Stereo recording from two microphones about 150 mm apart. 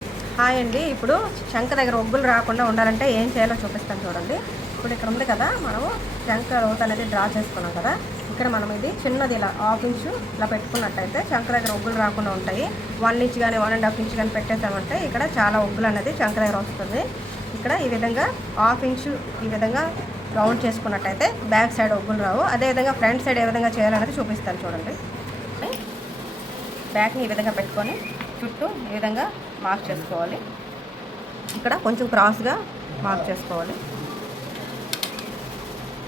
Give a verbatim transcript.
Hi అండి. ఇప్పుడు శంఖ దగ్గర ఒగ్గులు రాకుండా ఉండాలంటే ఏం చేయాలో చూపిస్తాను చూడండి. ఇప్పుడు ఇక్కడ ఉంది కదా, మనము శంఖ రోత అనేది డ్రా చేసుకున్నాం కదా, ఇక్కడ మనం ఇది చిన్నది ఇలా హాఫ్ ఇంచు ఇలా పెట్టుకున్నట్టయితే శంఖ దగ్గర ఒగ్గులు రాకుండా ఉంటాయి. వన్ ఇంచ్ కానీ వన్ అండ్ హాఫ్ ఇంచ్ కానీ పెట్టేసామంటే ఇక్కడ చాలా ఒగ్గులు అనేది శంఖ దగ్గర వస్తుంది. ఇక్కడ ఈ విధంగా హాఫ్ ఇంచు ఈ విధంగా రౌండ్ చేసుకున్నట్టయితే బ్యాక్ సైడ్ ఒగ్గులు రావు. అదేవిధంగా ఫ్రంట్ సైడ్ ఏ విధంగా చేయాలనేది చూపిస్తాను చూడండి. బ్యాక్ని ఈ విధంగా పెట్టుకొని చుట్టూ ఈ విధంగా మార్క్ చేసుకోవాలి. ఇక్కడ కొంచెం క్రాస్గా మార్క్ చేసుకోవాలి.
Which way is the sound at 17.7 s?
5° left (ahead or behind).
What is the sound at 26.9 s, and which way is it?
Speech, 10° right (ahead or behind).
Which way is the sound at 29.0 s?
10° right (ahead or behind).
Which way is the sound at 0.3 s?
Centre (ahead or behind).